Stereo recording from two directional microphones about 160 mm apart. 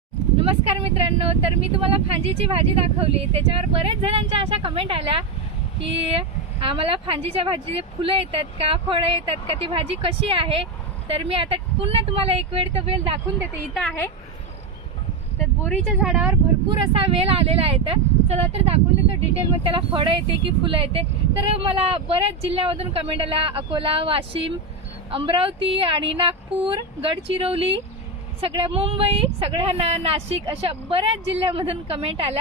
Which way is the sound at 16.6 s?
30° right (ahead or behind).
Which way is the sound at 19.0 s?
35° right (ahead or behind).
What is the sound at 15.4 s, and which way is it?
Speech, 10° left (ahead or behind).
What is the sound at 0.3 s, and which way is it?
Speech, 35° right (ahead or behind).